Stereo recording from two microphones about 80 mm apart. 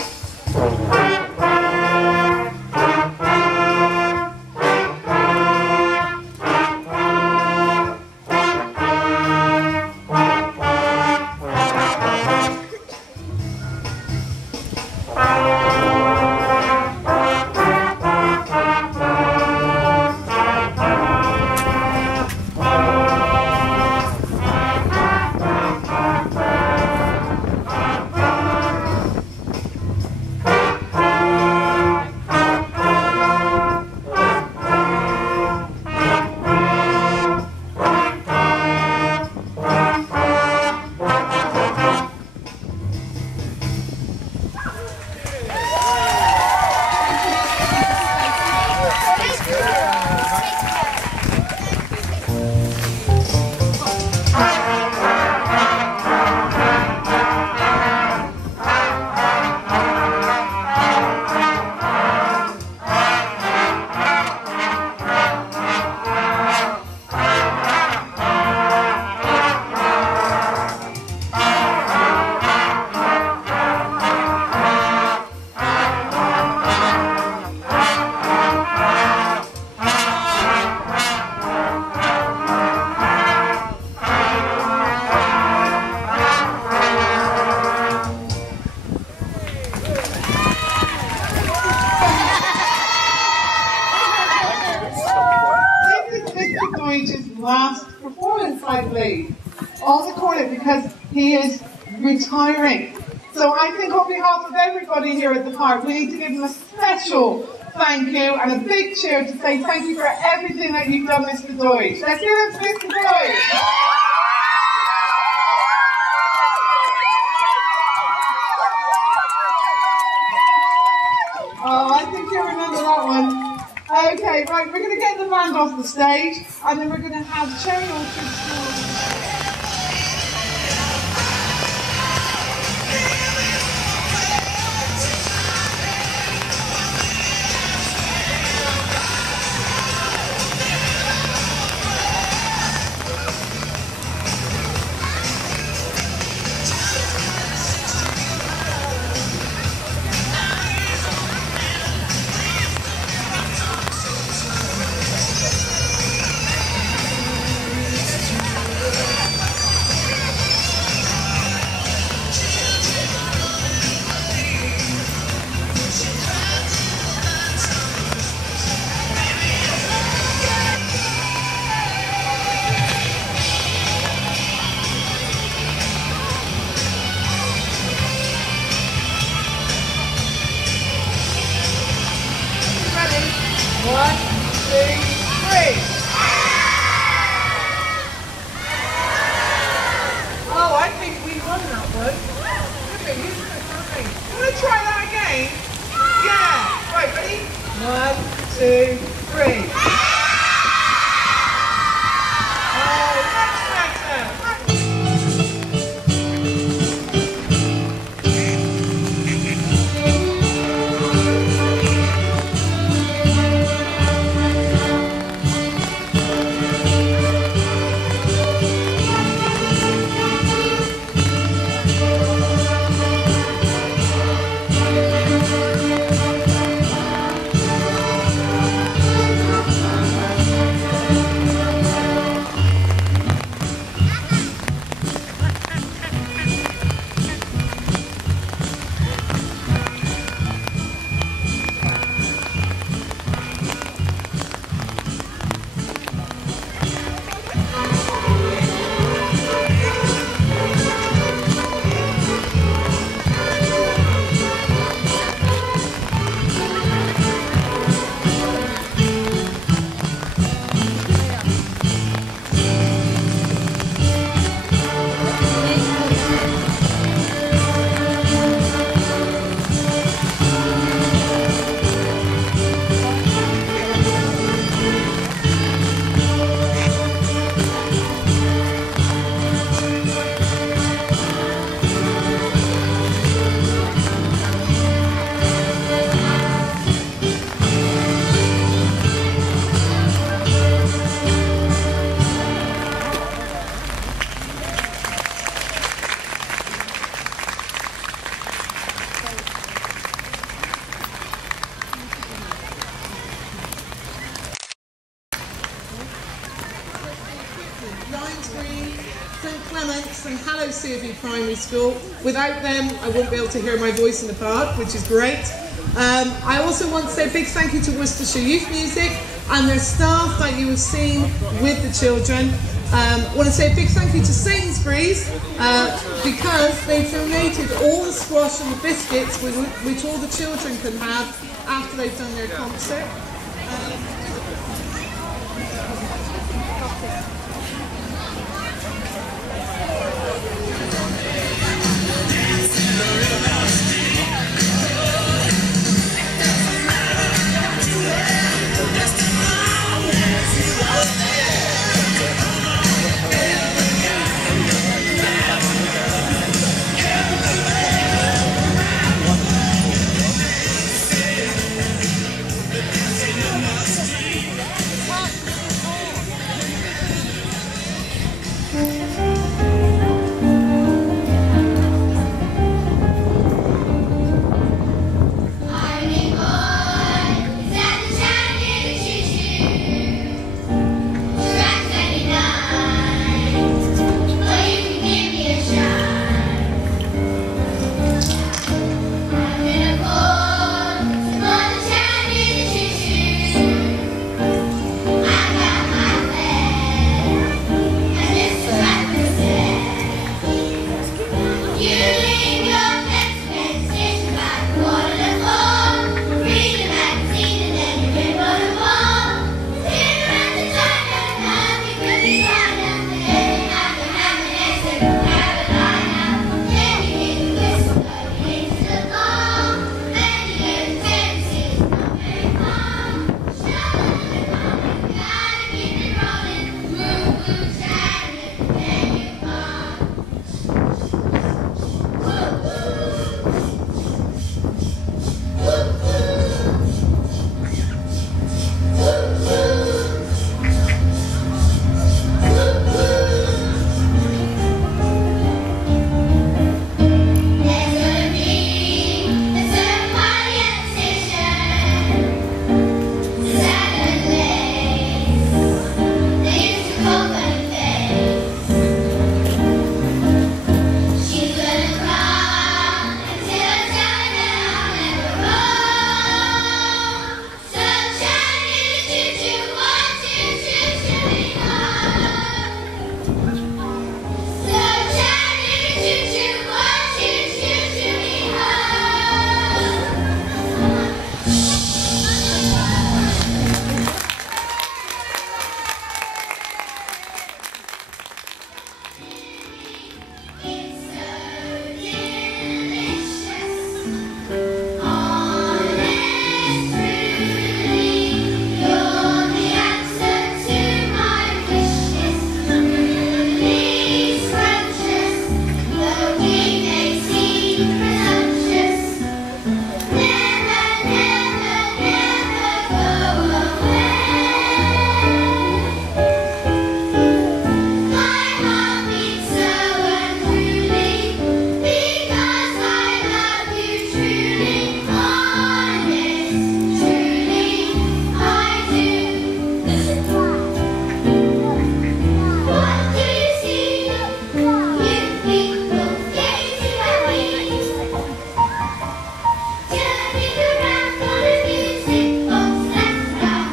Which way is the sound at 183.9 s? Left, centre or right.
Centre.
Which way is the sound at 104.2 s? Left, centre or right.
Centre.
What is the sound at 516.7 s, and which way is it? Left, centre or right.
Music, centre.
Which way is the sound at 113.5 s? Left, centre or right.
Centre.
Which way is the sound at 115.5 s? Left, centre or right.
Centre.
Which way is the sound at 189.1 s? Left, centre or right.
Centre.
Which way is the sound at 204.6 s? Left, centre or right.
Centre.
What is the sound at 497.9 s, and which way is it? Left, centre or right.
Music, centre.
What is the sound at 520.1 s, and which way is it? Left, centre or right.
Music, centre.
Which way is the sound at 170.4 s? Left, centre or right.
Centre.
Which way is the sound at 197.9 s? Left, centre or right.
Centre.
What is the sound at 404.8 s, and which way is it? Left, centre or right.
Music, centre.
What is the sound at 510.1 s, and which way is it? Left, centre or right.
Music, centre.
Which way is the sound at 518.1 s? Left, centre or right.
Centre.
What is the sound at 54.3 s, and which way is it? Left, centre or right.
Trombone, centre.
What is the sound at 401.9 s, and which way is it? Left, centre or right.
Music, centre.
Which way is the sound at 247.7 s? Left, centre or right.
Centre.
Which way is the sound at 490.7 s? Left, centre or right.
Centre.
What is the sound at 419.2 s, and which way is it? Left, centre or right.
Music, centre.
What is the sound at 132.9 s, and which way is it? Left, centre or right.
Music, centre.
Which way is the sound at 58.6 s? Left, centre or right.
Centre.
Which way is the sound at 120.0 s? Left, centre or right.
Centre.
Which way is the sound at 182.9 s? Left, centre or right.
Centre.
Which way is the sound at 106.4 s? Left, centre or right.
Left.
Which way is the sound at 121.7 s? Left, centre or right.
Centre.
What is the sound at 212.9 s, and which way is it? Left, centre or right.
Music, centre.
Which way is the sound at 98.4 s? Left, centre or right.
Centre.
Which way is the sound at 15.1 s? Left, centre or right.
Centre.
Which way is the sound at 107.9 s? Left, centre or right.
Centre.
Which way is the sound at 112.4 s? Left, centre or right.
Centre.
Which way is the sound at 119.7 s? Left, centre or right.
Centre.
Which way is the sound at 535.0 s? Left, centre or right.
Centre.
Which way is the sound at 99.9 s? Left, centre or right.
Left.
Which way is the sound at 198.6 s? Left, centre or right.
Centre.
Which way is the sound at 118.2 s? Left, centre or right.
Centre.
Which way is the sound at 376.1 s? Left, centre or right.
Centre.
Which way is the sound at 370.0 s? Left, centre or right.
Centre.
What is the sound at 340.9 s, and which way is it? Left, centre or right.
Music, centre.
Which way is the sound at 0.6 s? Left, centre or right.
Centre.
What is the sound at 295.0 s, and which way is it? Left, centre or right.
Applause, centre.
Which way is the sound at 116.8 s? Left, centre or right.
Centre.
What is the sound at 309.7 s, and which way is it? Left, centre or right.
A woman's voice, centre.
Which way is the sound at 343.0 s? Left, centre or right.
Centre.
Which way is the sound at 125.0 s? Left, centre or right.
Centre.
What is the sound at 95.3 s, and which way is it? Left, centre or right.
Children playing, centre.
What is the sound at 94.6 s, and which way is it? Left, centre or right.
Run, centre.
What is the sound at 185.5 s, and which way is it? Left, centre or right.
Music, centre.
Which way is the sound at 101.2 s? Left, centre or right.
Centre.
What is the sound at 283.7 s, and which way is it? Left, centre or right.
Music, centre.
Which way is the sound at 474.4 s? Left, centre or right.
Centre.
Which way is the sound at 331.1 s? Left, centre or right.
Centre.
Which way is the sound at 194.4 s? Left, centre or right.
Centre.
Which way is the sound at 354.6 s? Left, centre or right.
Centre.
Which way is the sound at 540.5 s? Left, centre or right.
Centre.